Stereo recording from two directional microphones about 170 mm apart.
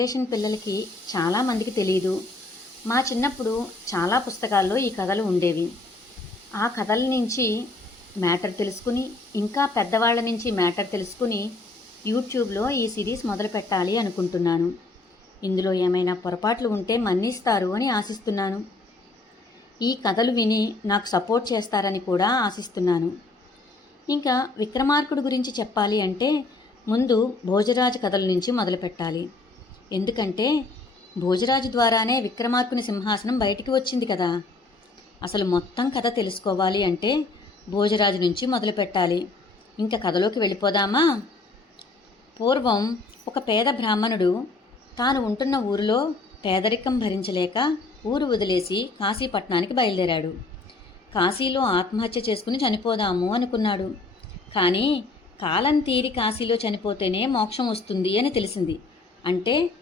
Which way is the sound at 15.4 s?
20° left (ahead or behind).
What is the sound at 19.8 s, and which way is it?
Speech, 25° left (ahead or behind).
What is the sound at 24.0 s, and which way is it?
A woman's voice, 20° left (ahead or behind).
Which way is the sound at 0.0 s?
20° left (ahead or behind).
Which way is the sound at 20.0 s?
25° left (ahead or behind).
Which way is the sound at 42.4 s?
25° left (ahead or behind).